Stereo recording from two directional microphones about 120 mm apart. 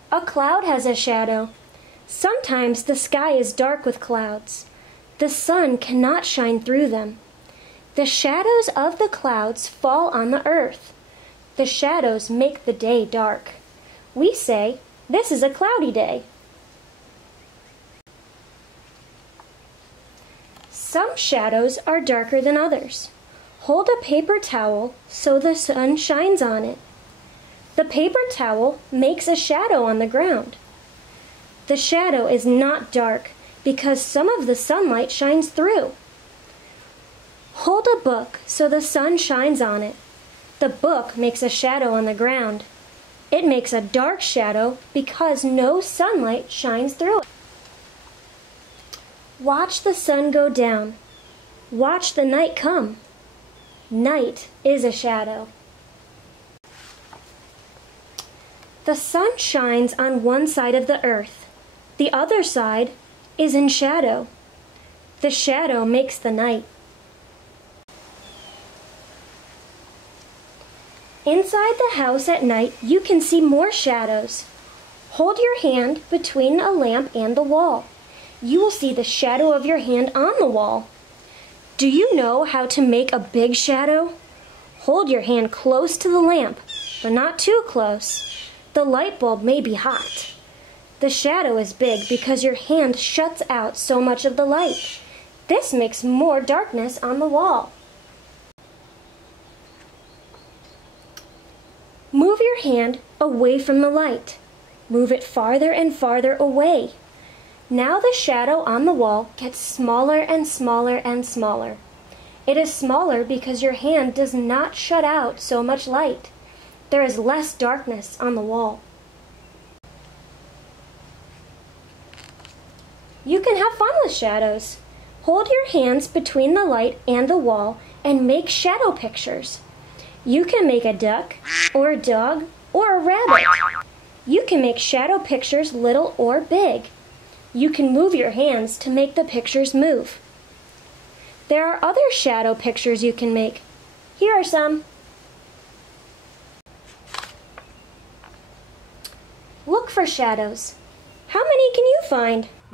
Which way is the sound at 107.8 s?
35° right (ahead or behind).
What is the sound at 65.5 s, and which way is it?
Speech, 55° right (ahead or behind).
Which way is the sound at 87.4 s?
45° right (ahead or behind).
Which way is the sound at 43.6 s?
45° right (ahead or behind).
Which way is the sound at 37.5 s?
45° right (ahead or behind).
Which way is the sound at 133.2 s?
5° left (ahead or behind).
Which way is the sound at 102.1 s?
40° right (ahead or behind).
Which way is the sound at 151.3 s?
45° right (ahead or behind).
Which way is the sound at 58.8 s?
35° right (ahead or behind).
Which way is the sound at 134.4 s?
50° right (ahead or behind).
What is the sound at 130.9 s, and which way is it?
Speech, 45° right (ahead or behind).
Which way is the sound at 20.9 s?
40° right (ahead or behind).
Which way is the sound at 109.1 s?
35° right (ahead or behind).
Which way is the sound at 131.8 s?
45° right (ahead or behind).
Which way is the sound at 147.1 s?
5° left (ahead or behind).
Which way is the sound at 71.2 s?
40° right (ahead or behind).